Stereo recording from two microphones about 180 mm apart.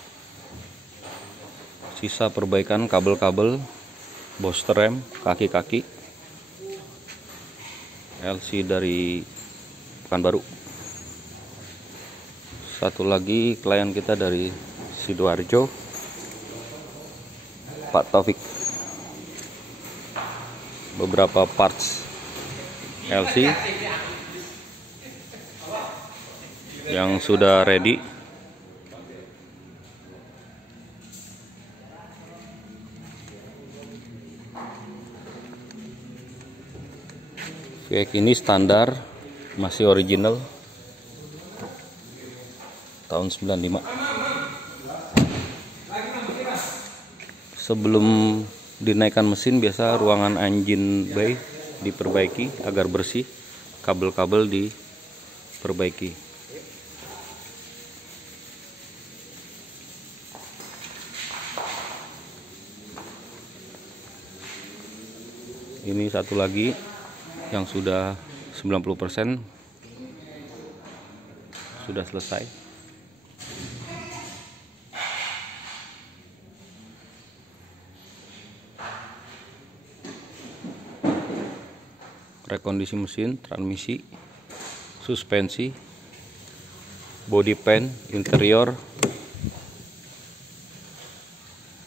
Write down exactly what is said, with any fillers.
Sisa perbaikan kabel-kabel, booster rem, kaki-kaki, L C dari Pekanbaru. Satu lagi klien kita dari Sidoarjo, Pak Taufik. Beberapa parts L C yang sudah ready. Kayak ini standar, masih original tahun sembilan puluh lima. Sebelum dinaikkan mesin, biasa ruangan engine bay diperbaiki agar bersih, kabel-kabel diperbaiki. Ini satu lagi yang sudah sembilan puluh persen sudah selesai. Rekondisi mesin, transmisi, suspensi, body pan, interior,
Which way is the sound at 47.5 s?
15° left (ahead or behind).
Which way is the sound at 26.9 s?
5° left (ahead or behind).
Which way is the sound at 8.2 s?
5° left (ahead or behind).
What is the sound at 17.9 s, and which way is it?
Speech, 20° left (ahead or behind).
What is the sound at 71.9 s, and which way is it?
Speech, 15° right (ahead or behind).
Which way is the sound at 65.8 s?
10° left (ahead or behind).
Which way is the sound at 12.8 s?
15° left (ahead or behind).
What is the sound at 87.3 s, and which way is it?
Speech, 10° left (ahead or behind).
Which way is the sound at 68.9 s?
5° right (ahead or behind).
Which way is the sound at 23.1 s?
10° left (ahead or behind).